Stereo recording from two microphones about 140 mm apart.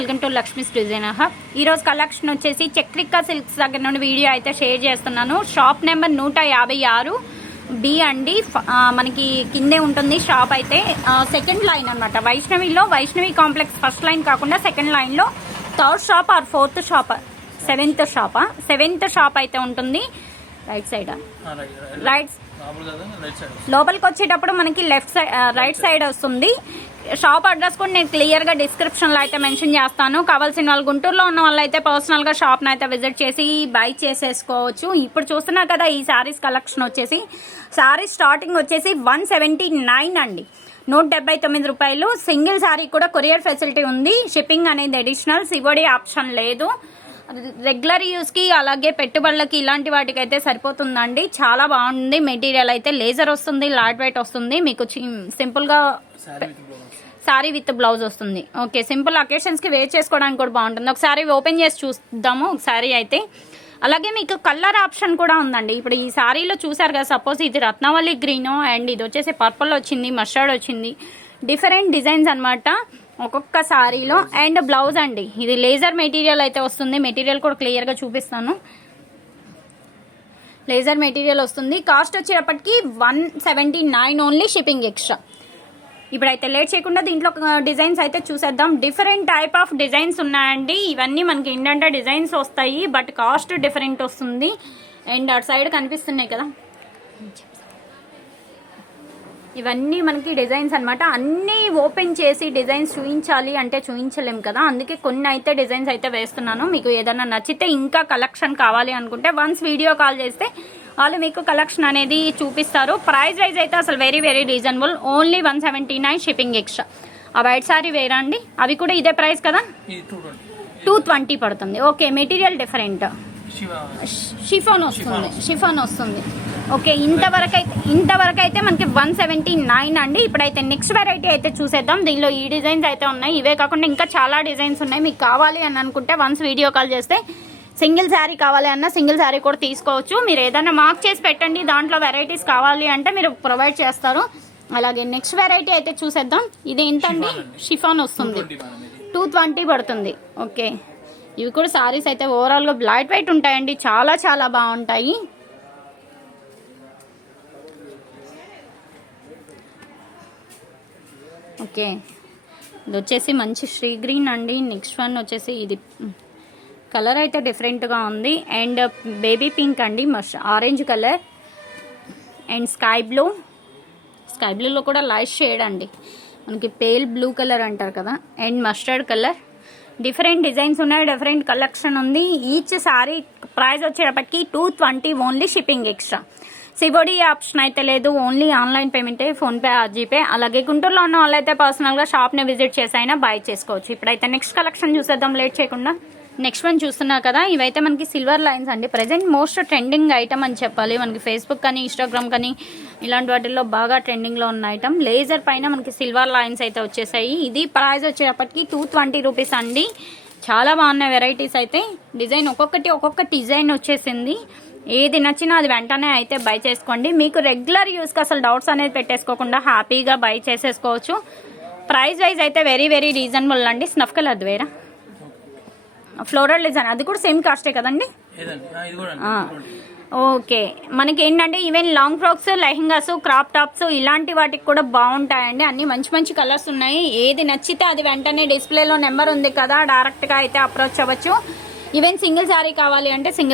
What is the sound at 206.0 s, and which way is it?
A woman's voice, centre (ahead or behind).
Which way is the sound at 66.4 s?
5° right (ahead or behind).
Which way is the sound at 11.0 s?
25° left (ahead or behind).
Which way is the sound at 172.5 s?
15° left (ahead or behind).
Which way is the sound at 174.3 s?
35° left (ahead or behind).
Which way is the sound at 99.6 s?
10° right (ahead or behind).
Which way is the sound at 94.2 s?
20° right (ahead or behind).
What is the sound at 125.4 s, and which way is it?
A woman's voice, 35° left (ahead or behind).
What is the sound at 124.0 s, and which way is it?
A woman's voice, 35° left (ahead or behind).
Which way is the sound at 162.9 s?
35° left (ahead or behind).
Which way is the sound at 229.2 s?
15° left (ahead or behind).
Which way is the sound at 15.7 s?
25° left (ahead or behind).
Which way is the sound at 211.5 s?
40° left (ahead or behind).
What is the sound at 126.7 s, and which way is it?
A woman's voice, 15° left (ahead or behind).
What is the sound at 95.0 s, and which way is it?
A woman's voice, 35° right (ahead or behind).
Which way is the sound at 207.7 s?
15° left (ahead or behind).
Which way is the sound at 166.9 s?
25° left (ahead or behind).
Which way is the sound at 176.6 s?
20° left (ahead or behind).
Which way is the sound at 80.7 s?
15° left (ahead or behind).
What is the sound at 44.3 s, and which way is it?
A woman's voice, 20° left (ahead or behind).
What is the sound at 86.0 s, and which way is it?
A woman's voice, 15° left (ahead or behind).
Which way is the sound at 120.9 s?
10° left (ahead or behind).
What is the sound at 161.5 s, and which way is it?
A woman's voice, 20° left (ahead or behind).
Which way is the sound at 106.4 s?
15° left (ahead or behind).